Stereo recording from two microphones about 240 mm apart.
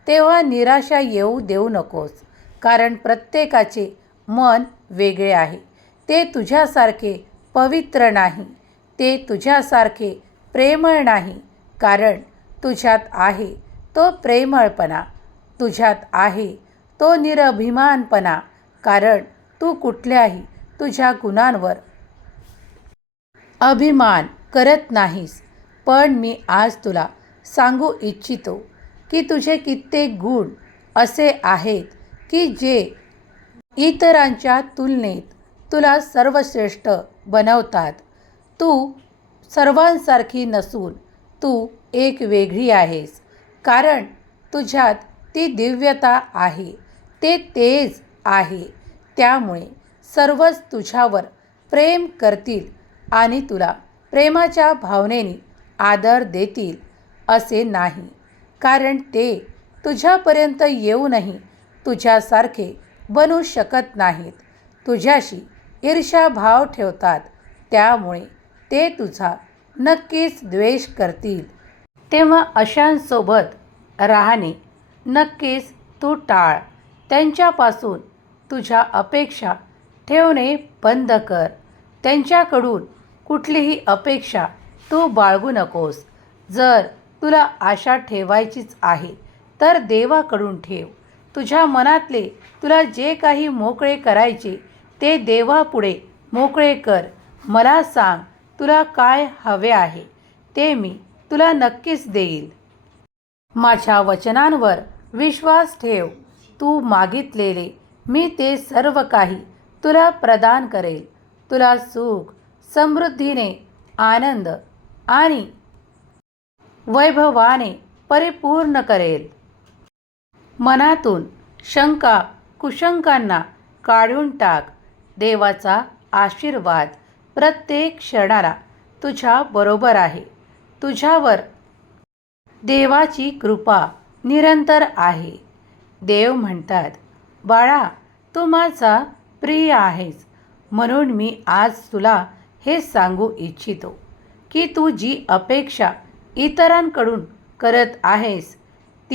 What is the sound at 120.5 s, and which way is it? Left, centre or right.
A woman's voice, centre.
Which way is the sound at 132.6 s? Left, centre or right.
Centre.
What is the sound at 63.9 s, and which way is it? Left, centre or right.
A woman's voice, centre.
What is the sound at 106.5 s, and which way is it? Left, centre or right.
A woman's voice, centre.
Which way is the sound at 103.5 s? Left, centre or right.
Centre.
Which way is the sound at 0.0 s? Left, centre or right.
Centre.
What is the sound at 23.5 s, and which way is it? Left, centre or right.
A woman's voice, centre.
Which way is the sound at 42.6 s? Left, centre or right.
Centre.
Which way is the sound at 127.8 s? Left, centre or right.
Centre.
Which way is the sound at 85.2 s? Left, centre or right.
Centre.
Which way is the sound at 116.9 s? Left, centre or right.
Centre.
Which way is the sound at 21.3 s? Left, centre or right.
Centre.